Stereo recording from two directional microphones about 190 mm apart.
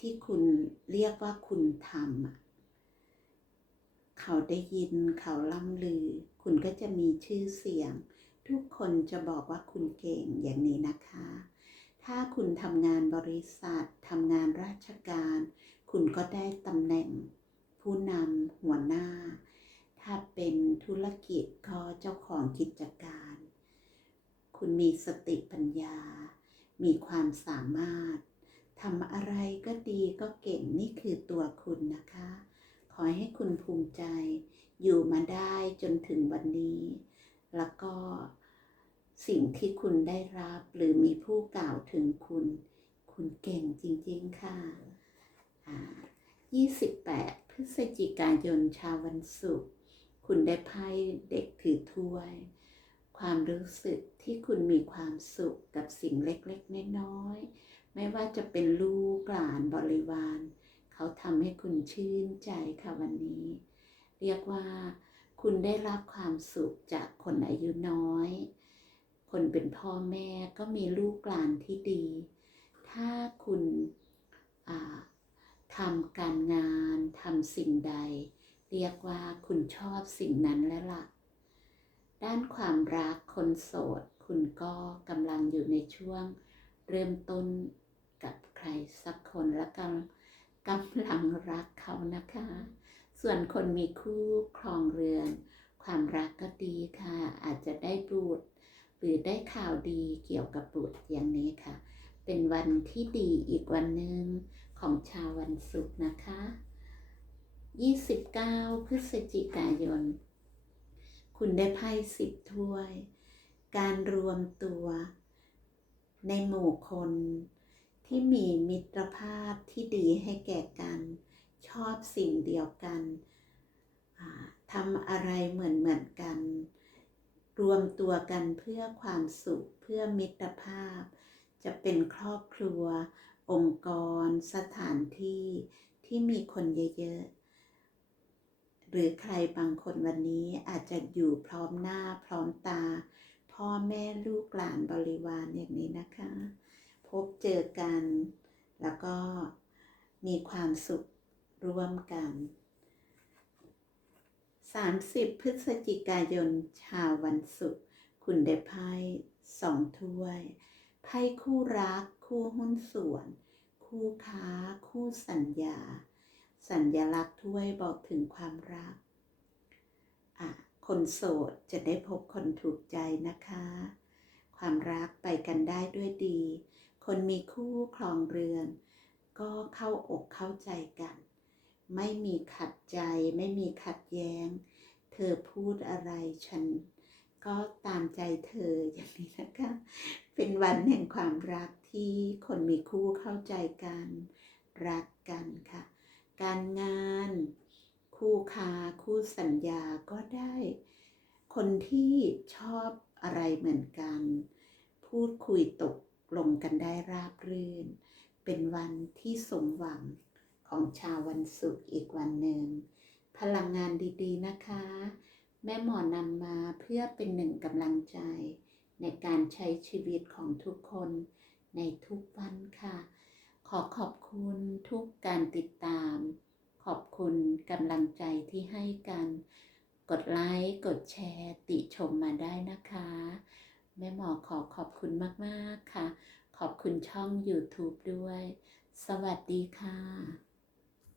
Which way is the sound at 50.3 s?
15° left (ahead or behind).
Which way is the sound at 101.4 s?
15° left (ahead or behind).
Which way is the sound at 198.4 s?
15° left (ahead or behind).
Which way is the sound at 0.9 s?
15° left (ahead or behind).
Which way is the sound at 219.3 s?
15° left (ahead or behind).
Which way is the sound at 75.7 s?
15° left (ahead or behind).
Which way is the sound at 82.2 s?
15° left (ahead or behind).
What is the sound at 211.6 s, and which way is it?
Speech, 20° left (ahead or behind).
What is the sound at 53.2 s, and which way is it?
Speech, 15° left (ahead or behind).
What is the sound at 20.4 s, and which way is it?
Speech, 20° left (ahead or behind).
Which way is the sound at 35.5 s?
15° left (ahead or behind).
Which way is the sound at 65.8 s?
15° left (ahead or behind).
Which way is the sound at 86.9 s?
15° left (ahead or behind).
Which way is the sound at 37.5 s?
20° left (ahead or behind).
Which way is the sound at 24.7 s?
15° left (ahead or behind).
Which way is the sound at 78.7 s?
15° left (ahead or behind).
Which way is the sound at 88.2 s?
15° left (ahead or behind).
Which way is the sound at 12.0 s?
15° left (ahead or behind).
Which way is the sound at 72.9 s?
15° left (ahead or behind).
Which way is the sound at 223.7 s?
20° left (ahead or behind).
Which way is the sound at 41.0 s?
15° left (ahead or behind).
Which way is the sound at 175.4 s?
15° left (ahead or behind).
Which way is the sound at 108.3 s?
20° left (ahead or behind).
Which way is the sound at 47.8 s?
20° left (ahead or behind).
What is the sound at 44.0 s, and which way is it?
Speech, 15° left (ahead or behind).